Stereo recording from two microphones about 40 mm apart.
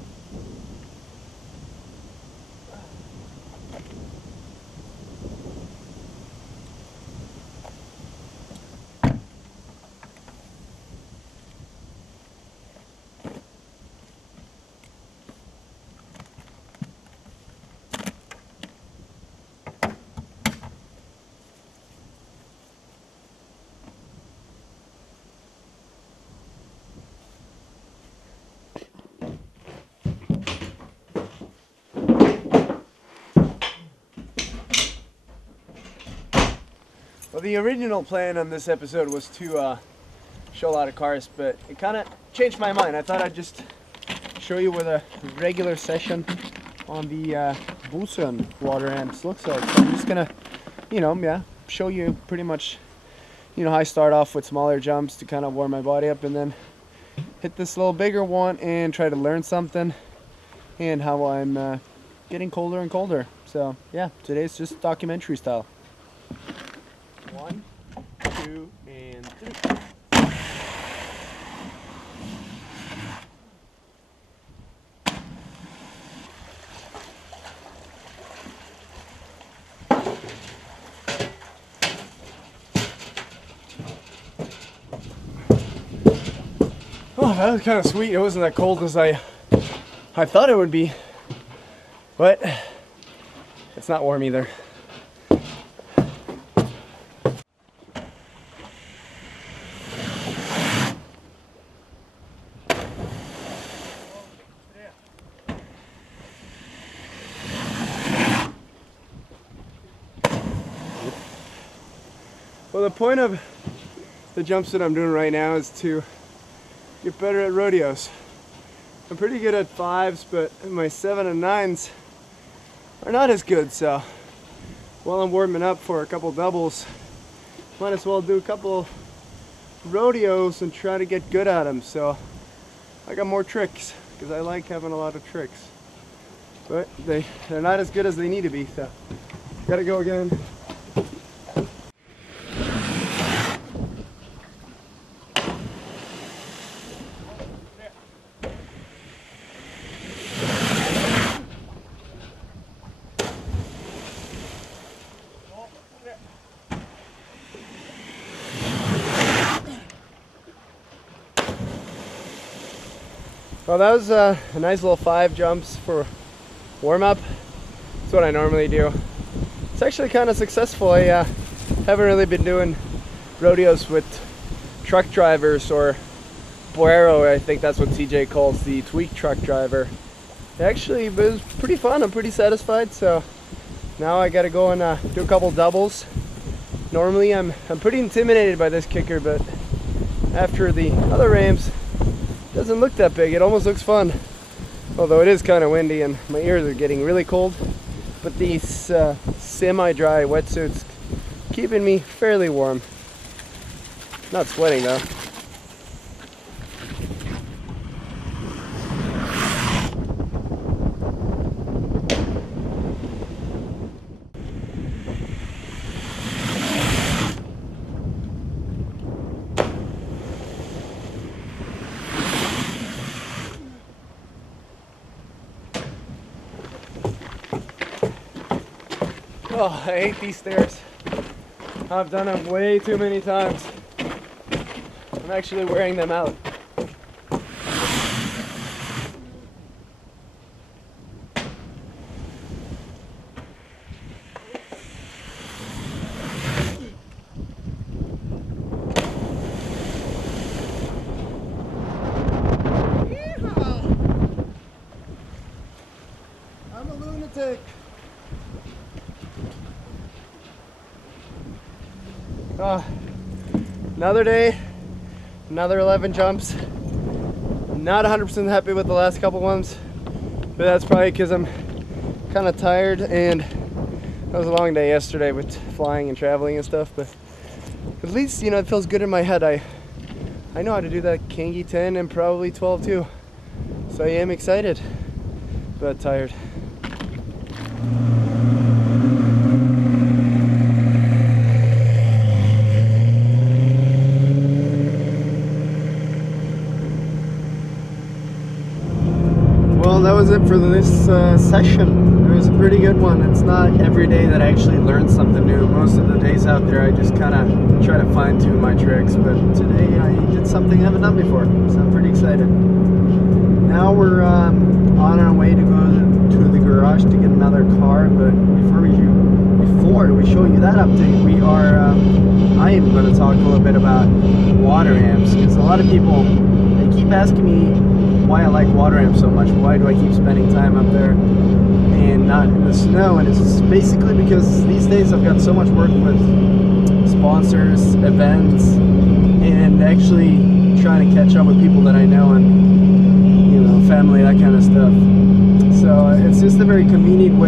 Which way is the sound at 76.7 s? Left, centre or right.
Centre.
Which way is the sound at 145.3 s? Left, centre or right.
Centre.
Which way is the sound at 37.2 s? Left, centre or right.
Centre.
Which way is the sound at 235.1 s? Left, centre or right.
Centre.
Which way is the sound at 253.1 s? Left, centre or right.
Centre.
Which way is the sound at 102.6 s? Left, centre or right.
Centre.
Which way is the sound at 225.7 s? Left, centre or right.
Centre.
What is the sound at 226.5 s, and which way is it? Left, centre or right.
Boat, centre.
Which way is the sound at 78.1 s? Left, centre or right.
Centre.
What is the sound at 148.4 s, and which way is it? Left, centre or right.
Vehicle, centre.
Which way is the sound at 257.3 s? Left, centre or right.
Centre.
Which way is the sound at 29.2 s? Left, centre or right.
Centre.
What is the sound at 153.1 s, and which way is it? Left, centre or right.
Boat, centre.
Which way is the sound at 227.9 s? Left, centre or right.
Centre.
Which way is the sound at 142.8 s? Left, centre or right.
Right.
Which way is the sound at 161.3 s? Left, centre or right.
Centre.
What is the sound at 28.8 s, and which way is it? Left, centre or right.
Whispering, centre.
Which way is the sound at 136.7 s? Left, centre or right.
Centre.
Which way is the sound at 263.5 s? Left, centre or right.
Centre.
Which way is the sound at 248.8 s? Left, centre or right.
Centre.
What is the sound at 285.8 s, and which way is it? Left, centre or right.
Speech, centre.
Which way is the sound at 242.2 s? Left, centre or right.
Centre.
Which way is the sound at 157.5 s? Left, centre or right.
Centre.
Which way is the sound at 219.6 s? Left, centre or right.
Centre.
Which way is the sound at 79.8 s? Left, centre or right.
Centre.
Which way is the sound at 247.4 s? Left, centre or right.
Centre.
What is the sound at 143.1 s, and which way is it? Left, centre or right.
Rub, centre.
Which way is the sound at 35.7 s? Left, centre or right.
Centre.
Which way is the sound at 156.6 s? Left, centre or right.
Centre.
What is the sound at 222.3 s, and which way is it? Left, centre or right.
Ocean, centre.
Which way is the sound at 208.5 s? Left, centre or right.
Left.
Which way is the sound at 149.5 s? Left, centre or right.
Centre.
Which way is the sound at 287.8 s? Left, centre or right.
Centre.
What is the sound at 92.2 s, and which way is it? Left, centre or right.
A man's voice, centre.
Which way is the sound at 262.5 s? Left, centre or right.
Centre.